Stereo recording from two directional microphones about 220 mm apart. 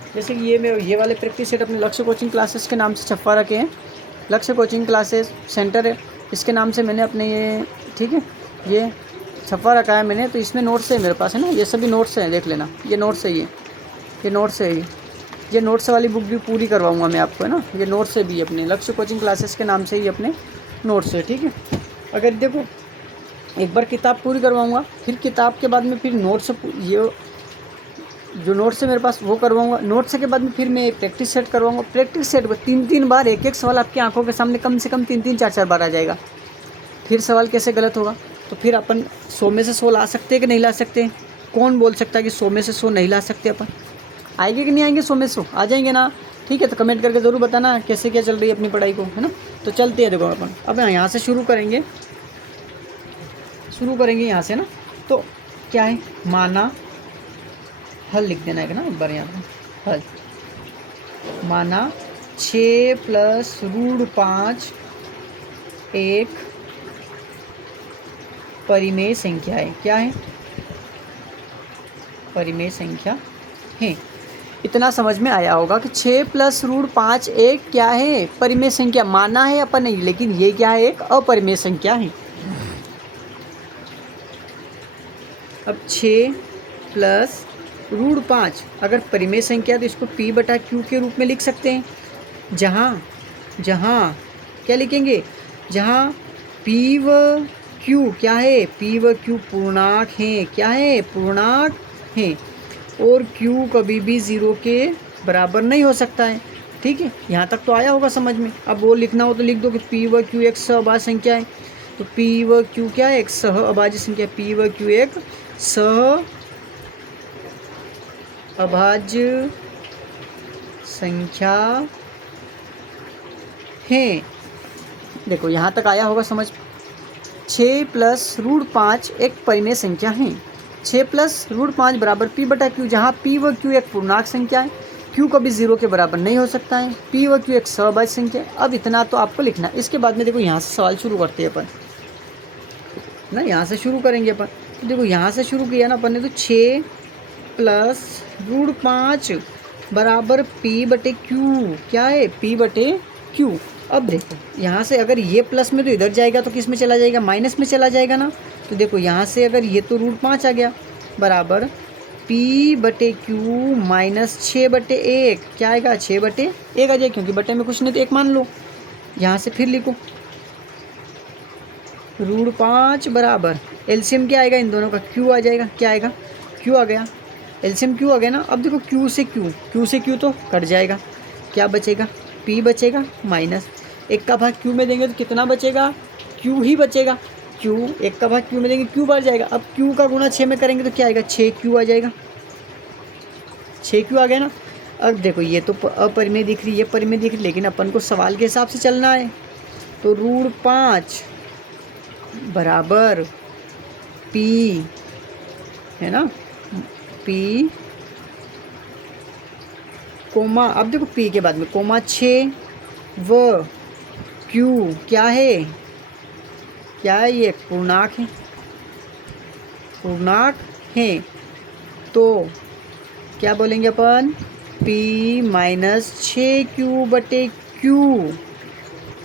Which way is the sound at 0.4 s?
40° right (ahead or behind).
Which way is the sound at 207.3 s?
40° right (ahead or behind).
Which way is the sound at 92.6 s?
40° right (ahead or behind).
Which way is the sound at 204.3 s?
40° right (ahead or behind).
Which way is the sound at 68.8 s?
40° right (ahead or behind).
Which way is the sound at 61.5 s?
45° right (ahead or behind).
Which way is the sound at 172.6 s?
40° right (ahead or behind).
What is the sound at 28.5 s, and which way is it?
Speech, 15° right (ahead or behind).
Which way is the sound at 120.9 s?
45° right (ahead or behind).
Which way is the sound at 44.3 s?
15° right (ahead or behind).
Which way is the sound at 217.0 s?
40° right (ahead or behind).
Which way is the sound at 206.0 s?
40° right (ahead or behind).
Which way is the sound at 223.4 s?
40° right (ahead or behind).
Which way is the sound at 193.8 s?
35° right (ahead or behind).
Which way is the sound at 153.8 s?
40° right (ahead or behind).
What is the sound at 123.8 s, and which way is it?
Speech, 40° right (ahead or behind).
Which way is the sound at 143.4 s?
45° right (ahead or behind).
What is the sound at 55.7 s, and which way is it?
Speech, 40° right (ahead or behind).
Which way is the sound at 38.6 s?
30° right (ahead or behind).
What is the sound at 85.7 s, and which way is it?
Speech, 40° right (ahead or behind).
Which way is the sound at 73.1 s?
45° right (ahead or behind).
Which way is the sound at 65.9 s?
40° right (ahead or behind).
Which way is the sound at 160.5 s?
40° right (ahead or behind).